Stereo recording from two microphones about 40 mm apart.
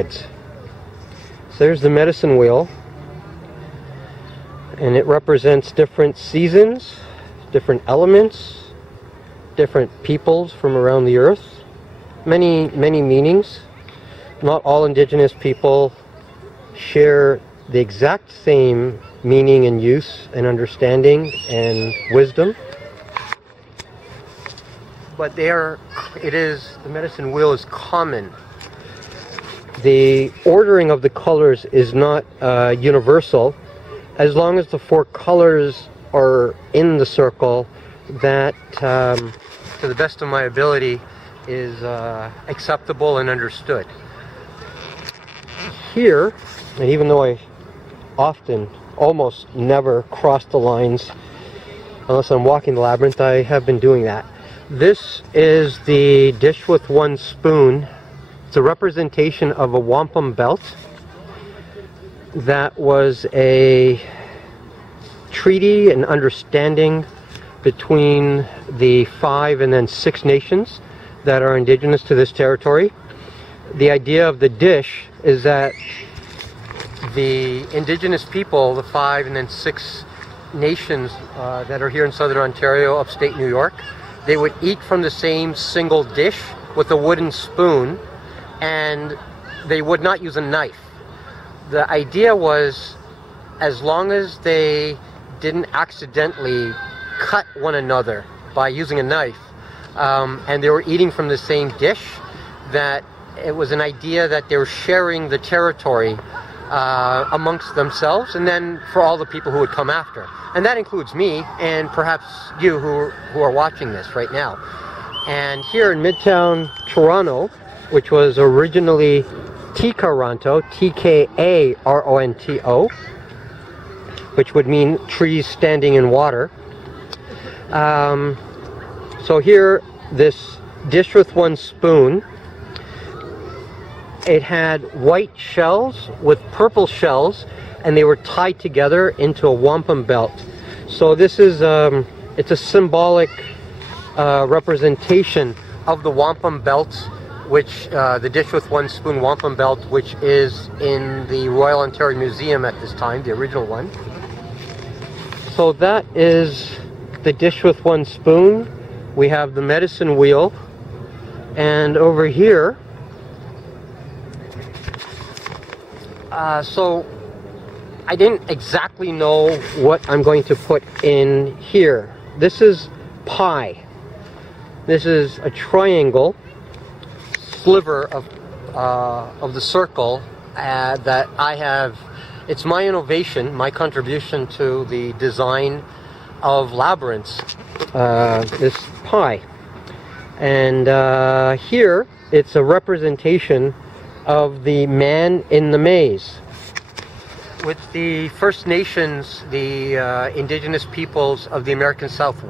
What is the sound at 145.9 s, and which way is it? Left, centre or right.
Speech, centre.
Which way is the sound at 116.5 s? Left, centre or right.
Centre.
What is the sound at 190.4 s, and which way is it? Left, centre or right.
Speech, centre.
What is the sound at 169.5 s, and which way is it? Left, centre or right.
Speech, centre.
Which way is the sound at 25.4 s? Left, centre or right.
Centre.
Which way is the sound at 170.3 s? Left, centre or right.
Centre.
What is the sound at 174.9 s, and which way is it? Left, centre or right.
Speech, centre.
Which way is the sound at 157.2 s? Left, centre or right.
Centre.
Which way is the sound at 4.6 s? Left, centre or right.
Centre.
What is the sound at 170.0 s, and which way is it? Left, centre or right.
Speech, centre.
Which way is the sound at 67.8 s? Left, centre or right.
Left.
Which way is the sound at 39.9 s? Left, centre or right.
Centre.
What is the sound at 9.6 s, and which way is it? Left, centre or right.
Speech, centre.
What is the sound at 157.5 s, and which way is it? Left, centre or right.
Speech, centre.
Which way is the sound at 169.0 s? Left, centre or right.
Centre.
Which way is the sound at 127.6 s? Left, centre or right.
Centre.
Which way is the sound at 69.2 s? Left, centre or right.
Centre.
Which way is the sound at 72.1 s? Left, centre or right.
Centre.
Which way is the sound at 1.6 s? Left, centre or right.
Centre.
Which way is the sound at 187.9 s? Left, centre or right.
Centre.